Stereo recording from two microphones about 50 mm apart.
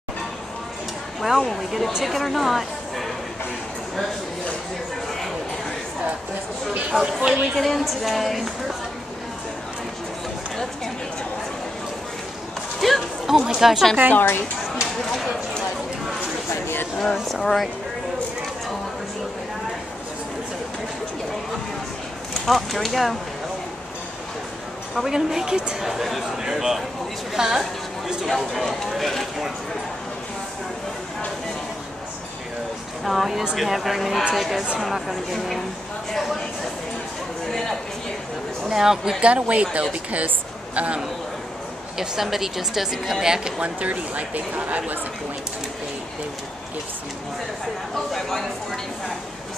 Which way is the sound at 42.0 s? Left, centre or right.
Centre.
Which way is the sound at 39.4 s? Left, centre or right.
Right.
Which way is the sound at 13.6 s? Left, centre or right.
Centre.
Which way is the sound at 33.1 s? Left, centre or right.
Centre.